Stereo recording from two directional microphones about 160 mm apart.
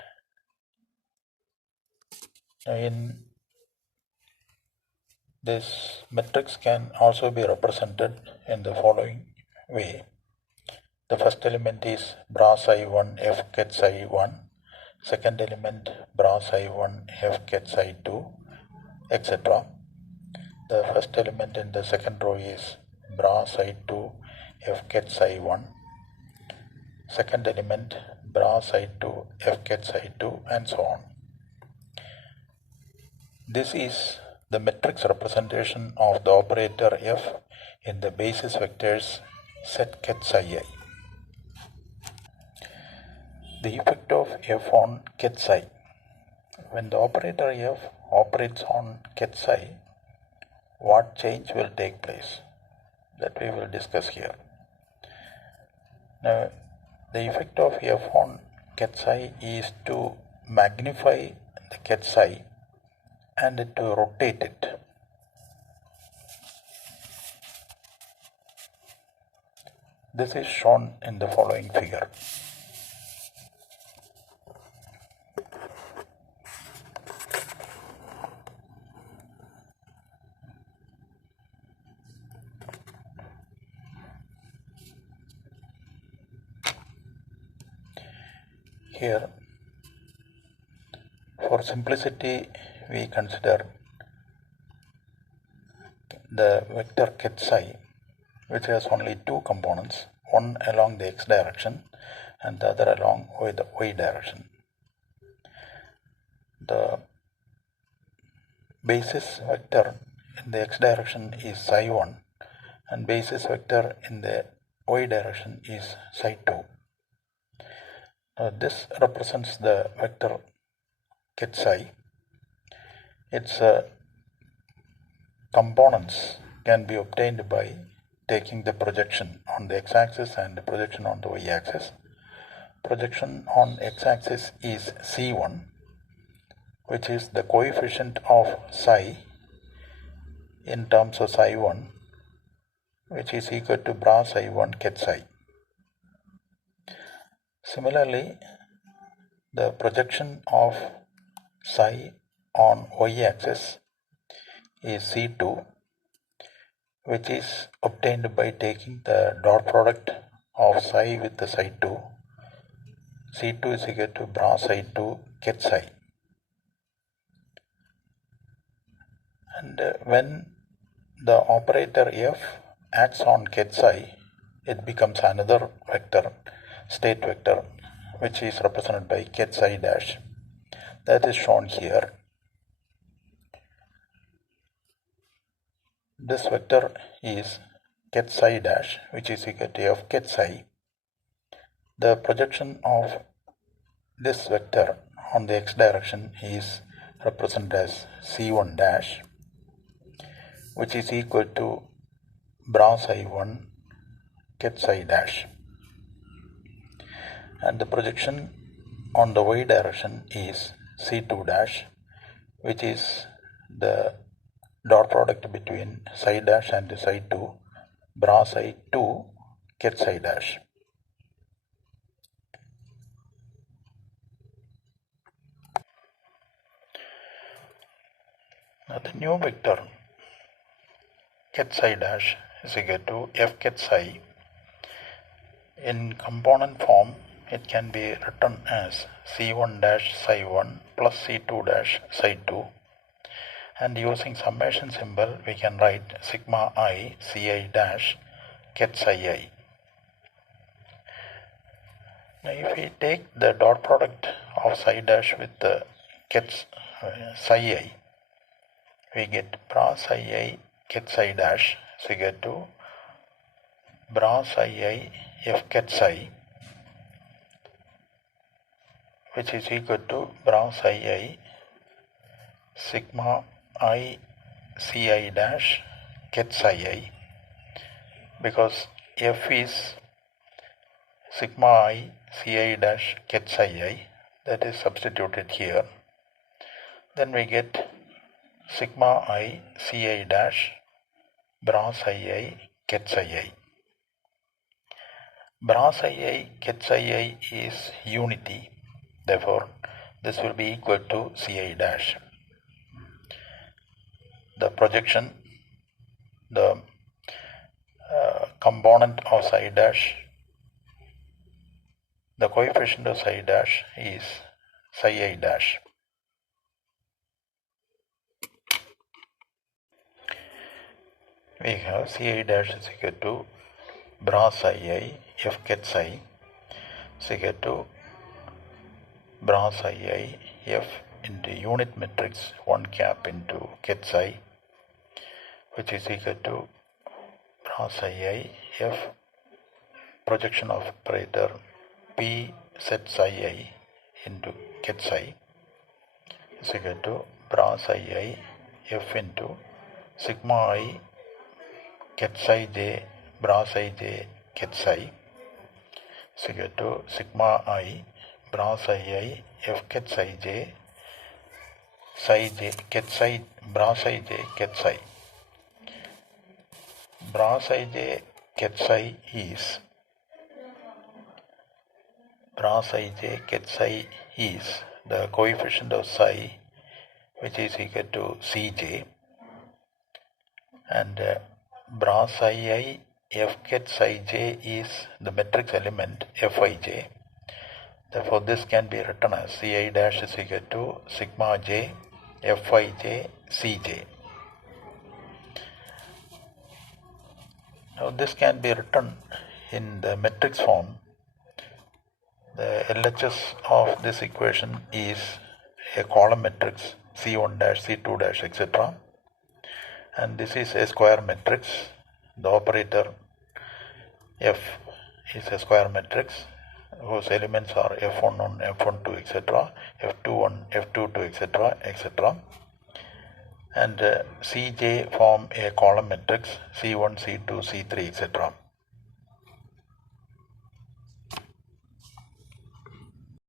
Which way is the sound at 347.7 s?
55° left (ahead or behind).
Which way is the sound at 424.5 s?
20° left (ahead or behind).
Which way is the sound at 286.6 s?
55° left (ahead or behind).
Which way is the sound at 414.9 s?
15° left (ahead or behind).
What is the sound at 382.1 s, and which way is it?
A man's voice, 55° left (ahead or behind).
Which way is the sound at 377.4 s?
20° left (ahead or behind).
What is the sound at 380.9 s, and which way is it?
Speech, 20° left (ahead or behind).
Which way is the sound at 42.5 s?
40° left (ahead or behind).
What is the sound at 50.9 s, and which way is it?
A man's voice, 40° left (ahead or behind).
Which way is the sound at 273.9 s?
55° left (ahead or behind).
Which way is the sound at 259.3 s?
55° left (ahead or behind).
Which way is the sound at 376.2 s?
20° left (ahead or behind).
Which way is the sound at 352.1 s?
55° left (ahead or behind).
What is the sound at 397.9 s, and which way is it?
Speech, 20° left (ahead or behind).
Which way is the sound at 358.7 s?
55° left (ahead or behind).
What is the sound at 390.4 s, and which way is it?
Speech, 25° left (ahead or behind).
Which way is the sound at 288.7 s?
60° left (ahead or behind).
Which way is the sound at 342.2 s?
55° left (ahead or behind).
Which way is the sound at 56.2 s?
40° left (ahead or behind).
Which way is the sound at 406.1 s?
20° left (ahead or behind).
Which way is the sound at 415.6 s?
20° left (ahead or behind).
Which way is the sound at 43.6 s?
40° left (ahead or behind).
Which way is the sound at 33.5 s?
45° left (ahead or behind).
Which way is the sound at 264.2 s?
55° left (ahead or behind).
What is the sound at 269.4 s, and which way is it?
Speech, 55° left (ahead or behind).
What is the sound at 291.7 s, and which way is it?
Speech, 60° left (ahead or behind).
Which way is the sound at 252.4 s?
55° left (ahead or behind).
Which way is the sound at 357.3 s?
25° left (ahead or behind).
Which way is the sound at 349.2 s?
20° left (ahead or behind).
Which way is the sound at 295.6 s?
55° left (ahead or behind).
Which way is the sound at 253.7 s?
45° left (ahead or behind).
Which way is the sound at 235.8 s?
55° left (ahead or behind).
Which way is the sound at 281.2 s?
60° left (ahead or behind).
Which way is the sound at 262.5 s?
50° left (ahead or behind).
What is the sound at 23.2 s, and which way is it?
Speech, 40° left (ahead or behind).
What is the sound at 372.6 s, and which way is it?
Speech, 20° left (ahead or behind).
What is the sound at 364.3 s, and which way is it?
Speech, 25° left (ahead or behind).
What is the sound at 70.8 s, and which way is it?
Speech, 40° left (ahead or behind).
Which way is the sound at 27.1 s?
40° left (ahead or behind).